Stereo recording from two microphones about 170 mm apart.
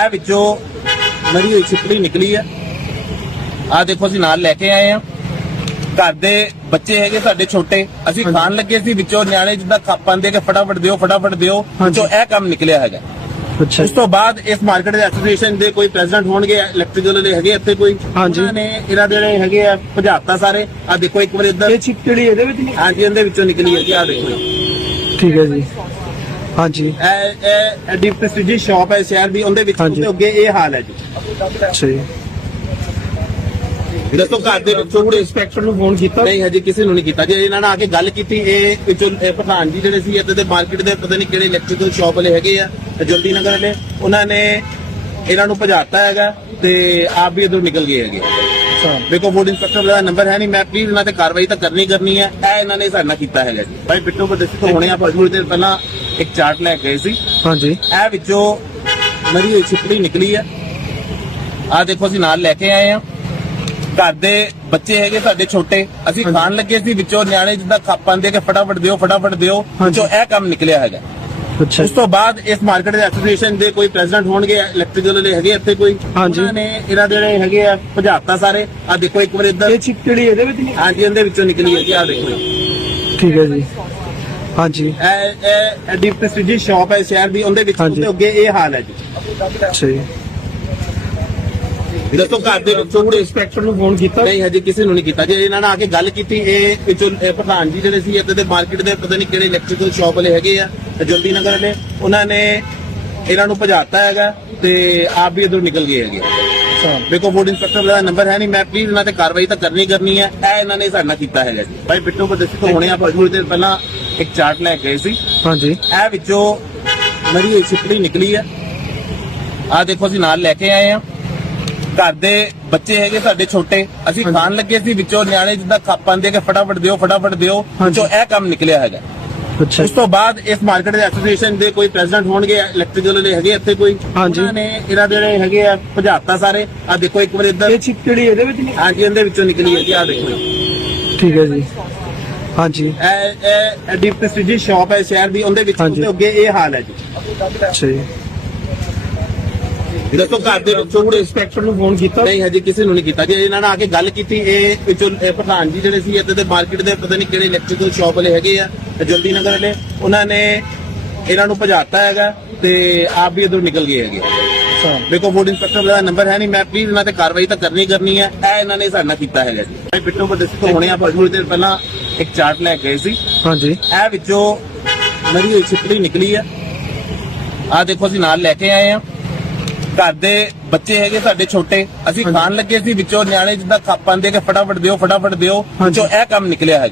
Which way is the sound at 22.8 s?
15° right (ahead or behind).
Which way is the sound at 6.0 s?
15° right (ahead or behind).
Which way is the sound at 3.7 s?
10° right (ahead or behind).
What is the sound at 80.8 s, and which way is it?
Speech, 15° right (ahead or behind).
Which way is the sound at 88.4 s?
25° right (ahead or behind).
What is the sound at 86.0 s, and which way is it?
Speech, centre (ahead or behind).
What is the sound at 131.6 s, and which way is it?
A man's voice, 15° right (ahead or behind).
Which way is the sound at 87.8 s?
10° right (ahead or behind).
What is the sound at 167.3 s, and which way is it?
Speech, 30° right (ahead or behind).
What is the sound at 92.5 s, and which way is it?
A man's voice, 40° right (ahead or behind).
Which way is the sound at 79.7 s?
75° right (ahead or behind).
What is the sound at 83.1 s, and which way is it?
Speech, 10° right (ahead or behind).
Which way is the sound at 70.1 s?
15° right (ahead or behind).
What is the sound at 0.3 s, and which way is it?
Speech, 15° right (ahead or behind).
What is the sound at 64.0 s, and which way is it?
A man's voice, 15° right (ahead or behind).